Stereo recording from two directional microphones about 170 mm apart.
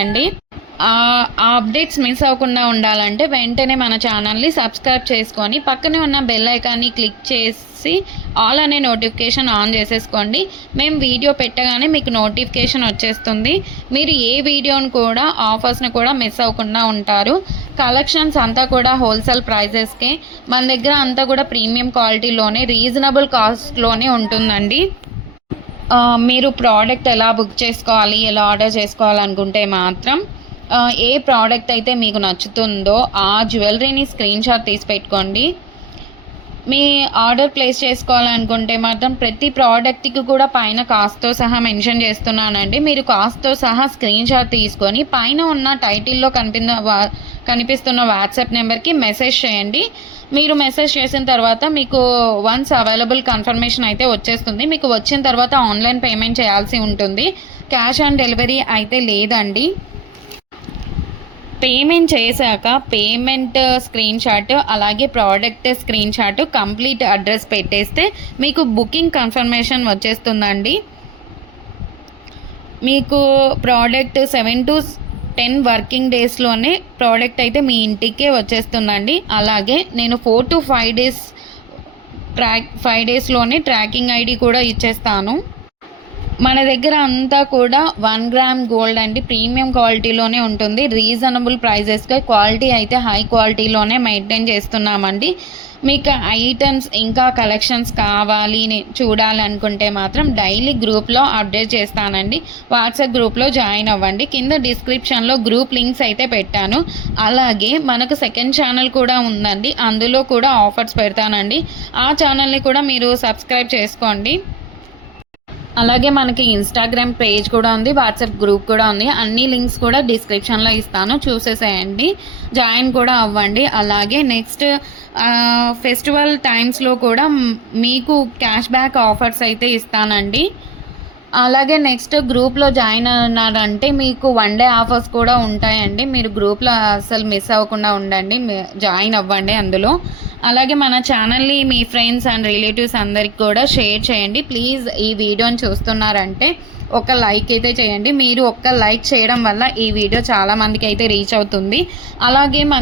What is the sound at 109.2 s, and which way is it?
A woman's voice, 35° right (ahead or behind).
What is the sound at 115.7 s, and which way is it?
A woman's voice, 35° right (ahead or behind).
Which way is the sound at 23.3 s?
10° right (ahead or behind).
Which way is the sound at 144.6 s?
25° right (ahead or behind).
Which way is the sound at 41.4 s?
40° right (ahead or behind).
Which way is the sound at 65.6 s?
40° right (ahead or behind).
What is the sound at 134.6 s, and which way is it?
A woman's voice, 25° right (ahead or behind).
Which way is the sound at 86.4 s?
35° right (ahead or behind).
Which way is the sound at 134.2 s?
15° right (ahead or behind).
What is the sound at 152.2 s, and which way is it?
A woman's voice, 25° right (ahead or behind).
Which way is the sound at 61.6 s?
35° right (ahead or behind).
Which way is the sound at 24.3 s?
40° right (ahead or behind).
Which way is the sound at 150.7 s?
35° right (ahead or behind).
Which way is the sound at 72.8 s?
50° right (ahead or behind).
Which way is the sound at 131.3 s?
25° right (ahead or behind).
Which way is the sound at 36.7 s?
25° right (ahead or behind).